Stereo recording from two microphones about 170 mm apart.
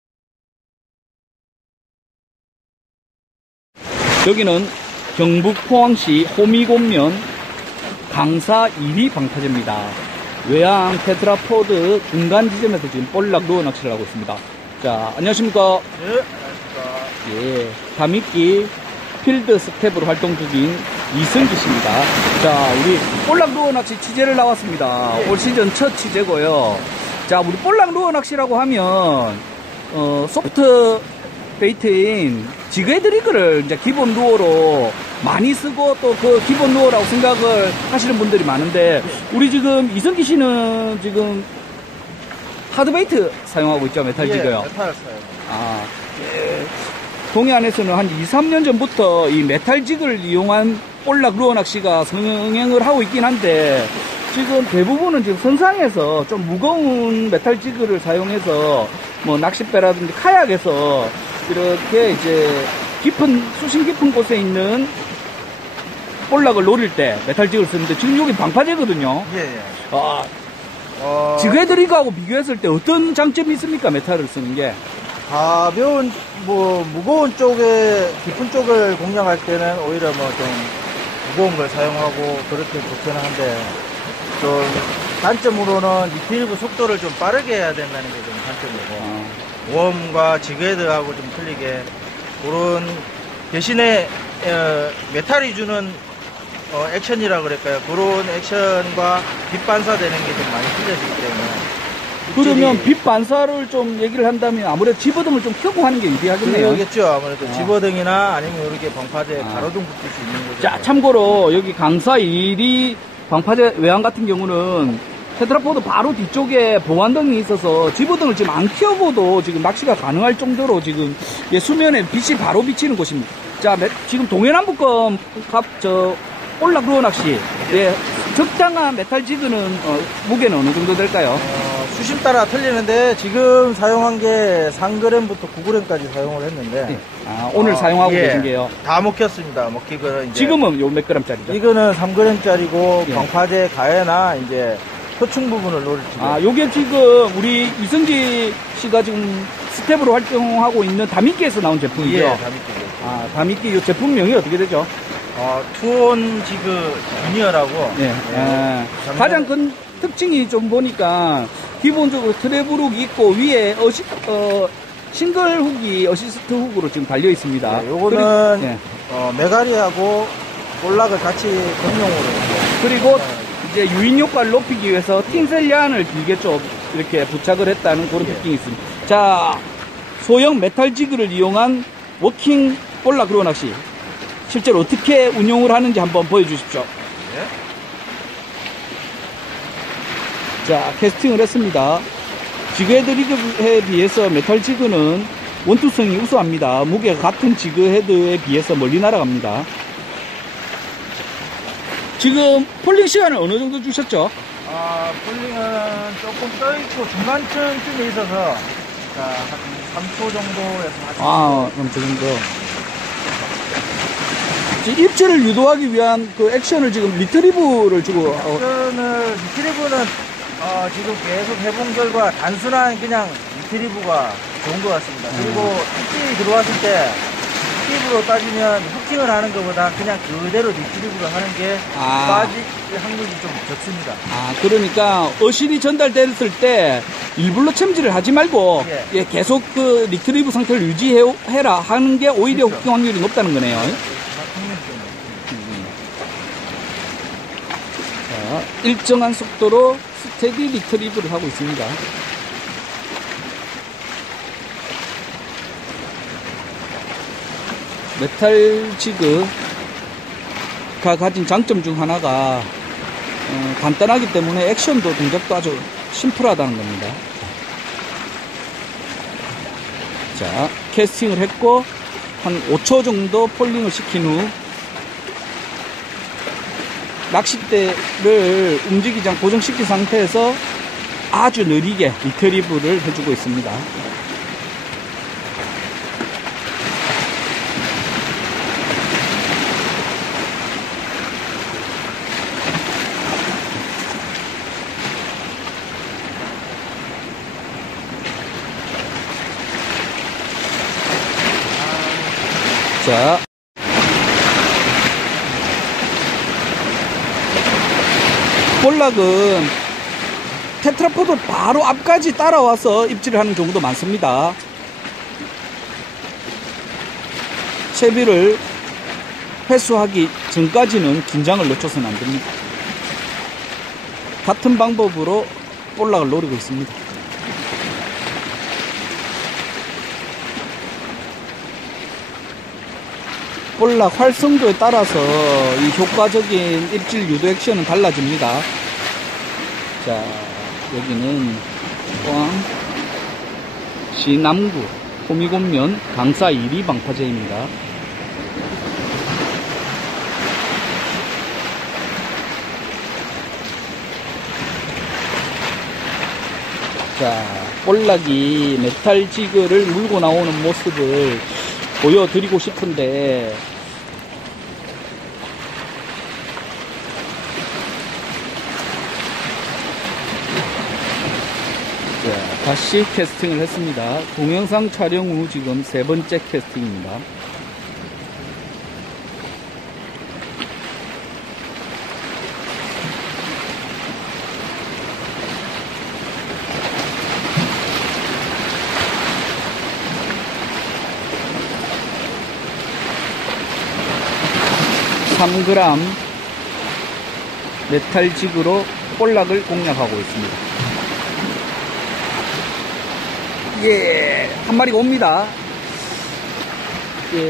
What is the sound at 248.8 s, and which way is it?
Speech, 5° left (ahead or behind).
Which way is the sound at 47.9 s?
20° left (ahead or behind).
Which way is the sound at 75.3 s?
20° left (ahead or behind).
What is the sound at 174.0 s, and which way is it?
Speech, 15° left (ahead or behind).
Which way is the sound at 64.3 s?
10° left (ahead or behind).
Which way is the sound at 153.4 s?
10° left (ahead or behind).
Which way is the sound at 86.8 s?
Centre (ahead or behind).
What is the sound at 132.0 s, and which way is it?
Speech, centre (ahead or behind).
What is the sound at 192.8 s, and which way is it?
Speech, 5° left (ahead or behind).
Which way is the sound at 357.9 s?
5° left (ahead or behind).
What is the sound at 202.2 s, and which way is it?
Speech, 30° left (ahead or behind).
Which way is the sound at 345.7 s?
5° left (ahead or behind).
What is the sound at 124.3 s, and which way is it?
Speech, 5° left (ahead or behind).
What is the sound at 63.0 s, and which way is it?
Speech, 10° left (ahead or behind).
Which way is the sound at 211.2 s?
10° left (ahead or behind).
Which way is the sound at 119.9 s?
15° left (ahead or behind).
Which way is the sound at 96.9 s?
Centre (ahead or behind).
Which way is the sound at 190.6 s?
15° left (ahead or behind).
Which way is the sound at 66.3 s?
10° left (ahead or behind).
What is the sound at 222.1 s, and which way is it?
Speech, 15° right (ahead or behind).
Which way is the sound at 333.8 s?
Centre (ahead or behind).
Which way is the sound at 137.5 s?
15° left (ahead or behind).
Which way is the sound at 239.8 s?
5° left (ahead or behind).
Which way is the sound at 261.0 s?
Centre (ahead or behind).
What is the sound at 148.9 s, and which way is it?
Speech, 5° left (ahead or behind).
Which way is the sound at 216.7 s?
10° left (ahead or behind).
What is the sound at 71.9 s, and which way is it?
Speech, 15° left (ahead or behind).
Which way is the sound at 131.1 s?
20° left (ahead or behind).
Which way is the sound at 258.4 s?
5° left (ahead or behind).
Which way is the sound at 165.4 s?
15° left (ahead or behind).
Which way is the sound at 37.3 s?
20° left (ahead or behind).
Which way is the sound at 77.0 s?
20° left (ahead or behind).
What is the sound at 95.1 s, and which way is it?
Speech, 5° left (ahead or behind).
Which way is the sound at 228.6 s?
15° right (ahead or behind).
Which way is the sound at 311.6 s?
Centre (ahead or behind).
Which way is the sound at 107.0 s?
Centre (ahead or behind).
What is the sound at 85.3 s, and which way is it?
Speech, 15° left (ahead or behind).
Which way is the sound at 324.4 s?
Centre (ahead or behind).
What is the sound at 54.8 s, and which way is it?
Speech, 10° left (ahead or behind).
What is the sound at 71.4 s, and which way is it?
Speech, 15° left (ahead or behind).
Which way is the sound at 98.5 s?
Centre (ahead or behind).